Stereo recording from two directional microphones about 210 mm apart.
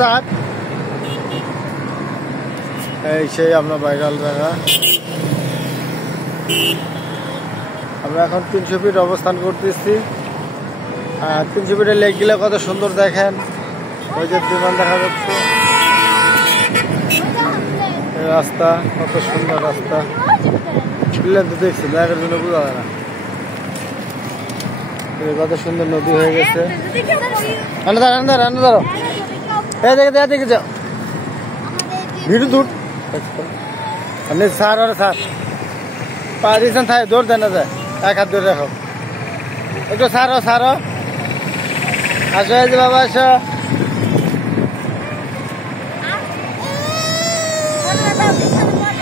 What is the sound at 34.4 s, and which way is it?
Speech, 15° right (ahead or behind).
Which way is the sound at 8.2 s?
5° left (ahead or behind).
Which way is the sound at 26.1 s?
55° left (ahead or behind).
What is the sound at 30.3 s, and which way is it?
Speech, centre (ahead or behind).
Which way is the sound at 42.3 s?
Centre (ahead or behind).